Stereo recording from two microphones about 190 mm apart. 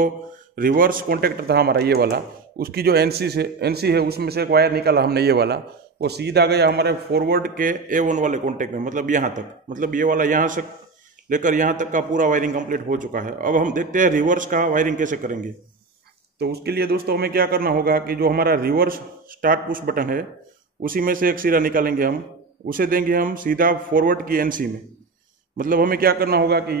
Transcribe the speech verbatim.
Reverse contactor था हमारा ये वाला, उसकी जो एनसी से एनसी है उसमें से एक वायर निकाला हमने ये वाला, वो सीधा गया हमारे फॉरवर्ड के ए वन वाले कॉन्टेक्ट में, मतलब यहाँ तक, मतलब ये वाला यहाँ से लेकर यहाँ तक का पूरा वायरिंग कंप्लीट हो चुका है। अब हम देखते हैं रिवर्स का वायरिंग कैसे करेंगे। तो उसके लिए दोस्तों हमें क्या करना होगा कि जो हमारा रिवर्स स्टार्ट पुश बटन है उसी में से एक सिरा निकालेंगे हम, उसे देंगे हम सीधा फॉरवर्ड की एनसी में। मतलब हमें क्या करना होगा कि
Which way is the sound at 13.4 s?
45° right (ahead or behind).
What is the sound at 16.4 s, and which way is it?
A man's voice, 60° right (ahead or behind).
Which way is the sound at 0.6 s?
50° right (ahead or behind).